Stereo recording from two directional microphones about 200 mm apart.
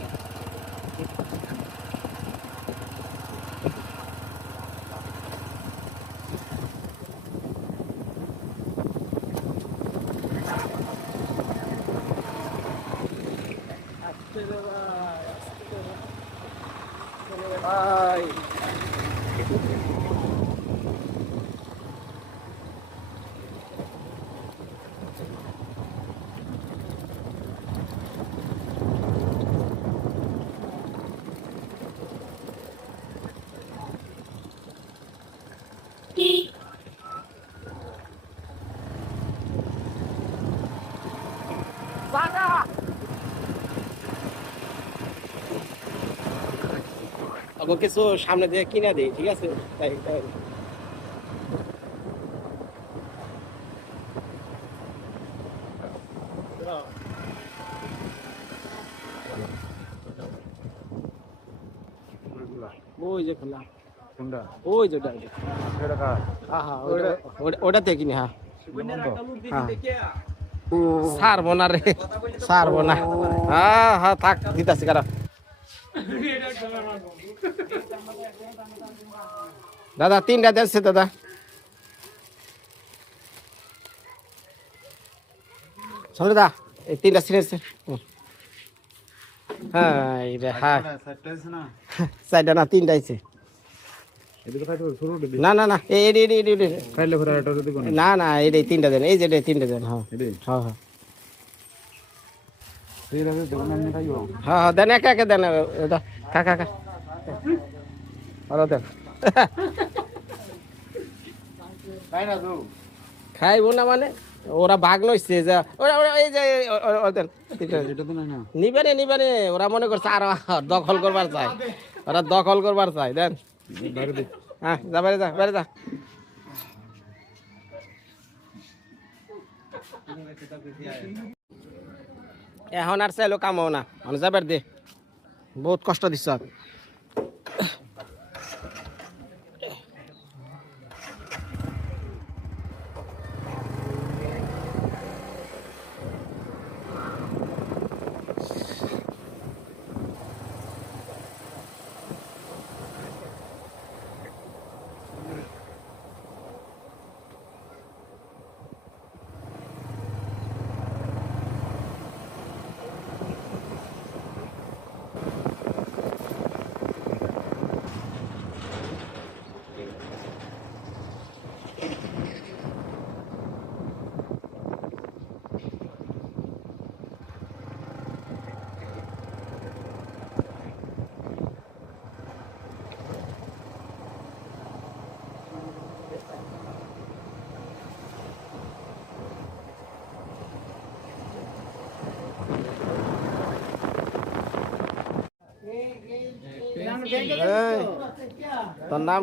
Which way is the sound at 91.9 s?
10° right (ahead or behind).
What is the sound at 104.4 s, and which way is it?
Speech, centre (ahead or behind).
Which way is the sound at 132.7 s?
Centre (ahead or behind).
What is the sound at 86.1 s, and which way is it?
Speech, 20° right (ahead or behind).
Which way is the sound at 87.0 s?
Centre (ahead or behind).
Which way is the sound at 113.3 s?
20° left (ahead or behind).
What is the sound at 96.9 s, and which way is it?
A man's voice, 35° left (ahead or behind).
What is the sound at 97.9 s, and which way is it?
Speech, 5° left (ahead or behind).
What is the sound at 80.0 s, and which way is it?
Speech, centre (ahead or behind).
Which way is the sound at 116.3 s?
Centre (ahead or behind).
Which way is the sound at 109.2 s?
Centre (ahead or behind).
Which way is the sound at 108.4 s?
15° right (ahead or behind).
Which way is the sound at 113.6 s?
40° left (ahead or behind).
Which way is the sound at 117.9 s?
30° left (ahead or behind).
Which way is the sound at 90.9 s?
15° left (ahead or behind).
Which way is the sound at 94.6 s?
40° left (ahead or behind).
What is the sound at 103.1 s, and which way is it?
A man's voice, 40° left (ahead or behind).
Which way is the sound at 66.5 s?
25° left (ahead or behind).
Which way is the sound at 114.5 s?
20° left (ahead or behind).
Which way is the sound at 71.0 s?
Centre (ahead or behind).